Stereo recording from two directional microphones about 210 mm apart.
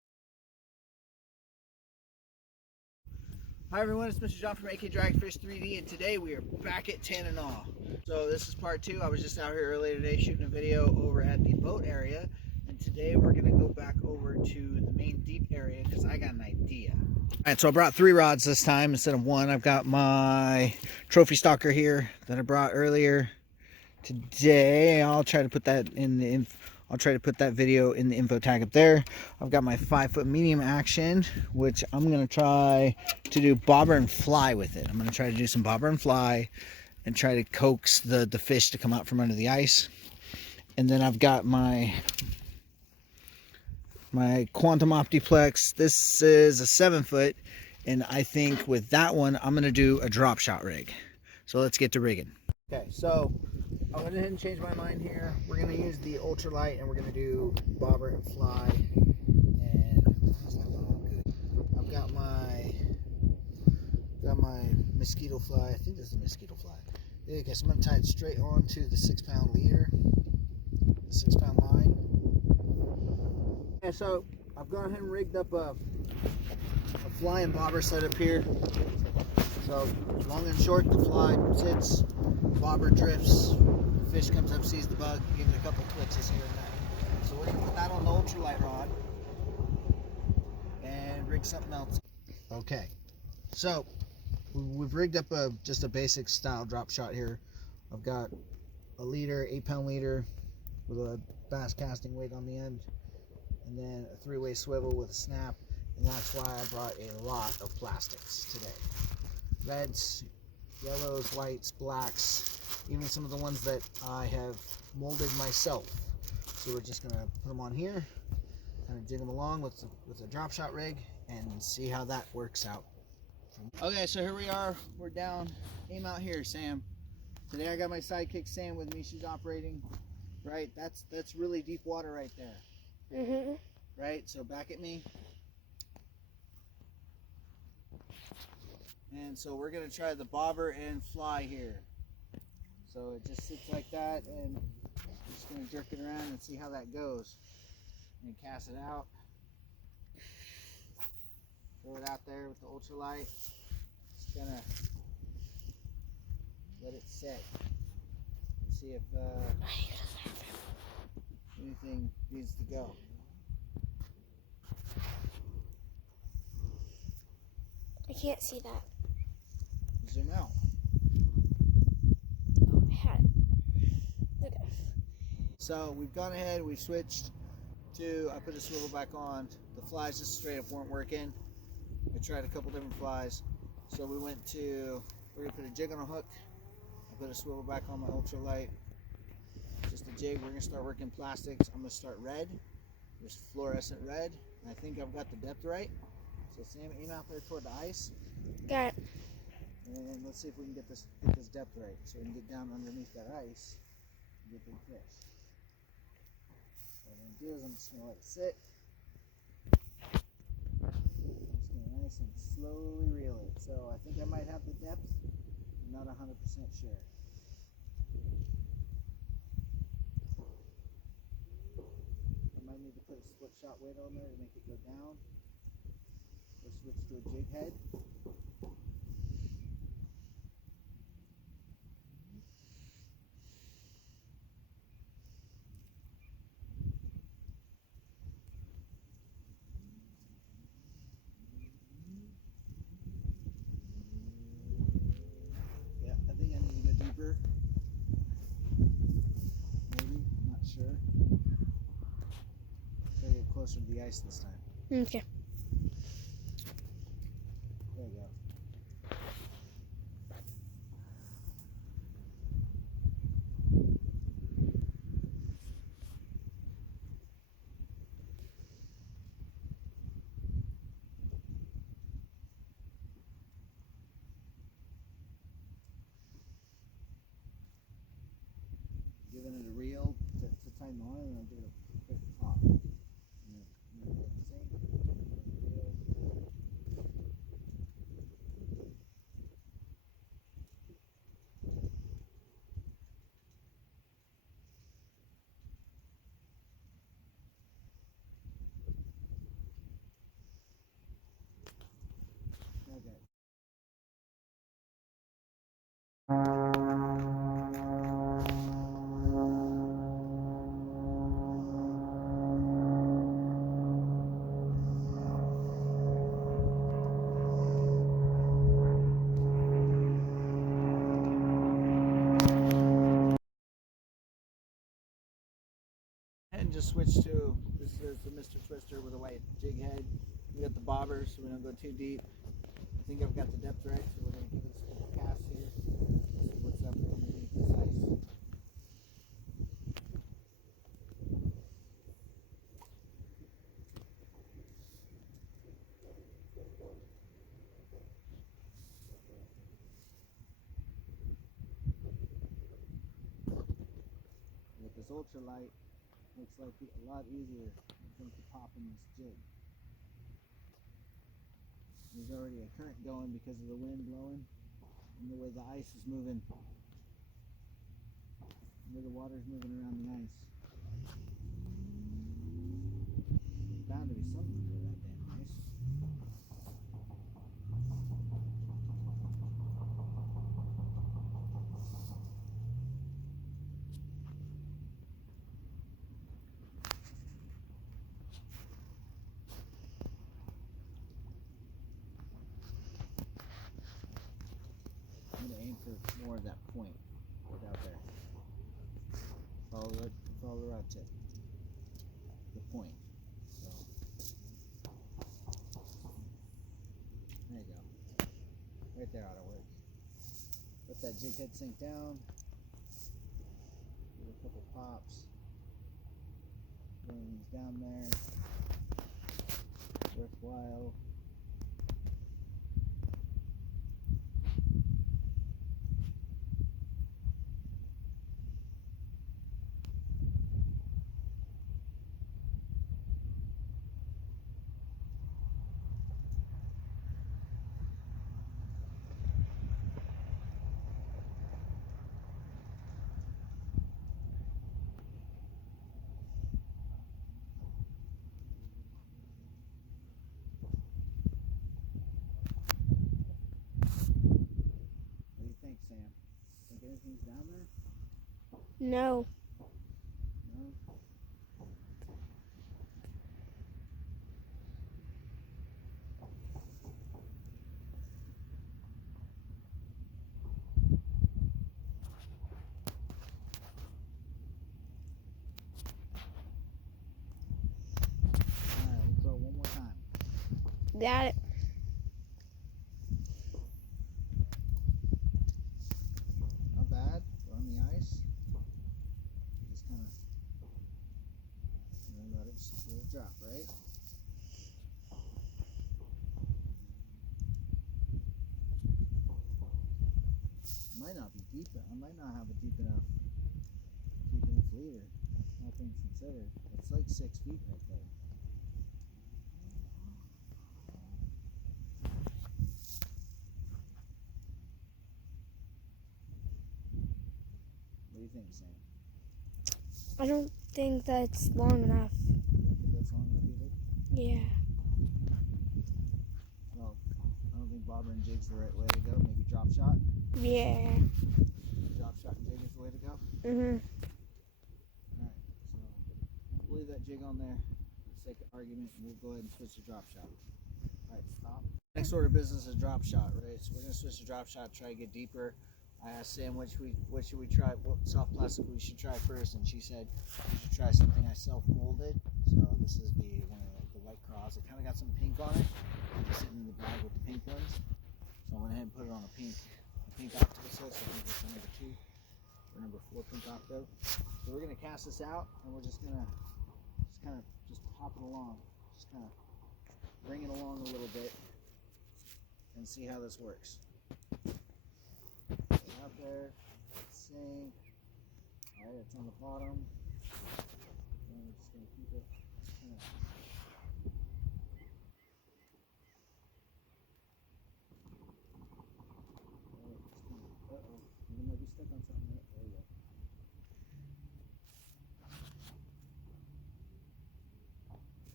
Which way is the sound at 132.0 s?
15° left (ahead or behind).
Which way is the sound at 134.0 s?
35° left (ahead or behind).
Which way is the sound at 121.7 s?
15° left (ahead or behind).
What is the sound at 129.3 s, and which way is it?
Speech, 15° left (ahead or behind).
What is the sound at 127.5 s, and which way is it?
Speech, 25° left (ahead or behind).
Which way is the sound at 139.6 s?
5° right (ahead or behind).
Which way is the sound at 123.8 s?
5° right (ahead or behind).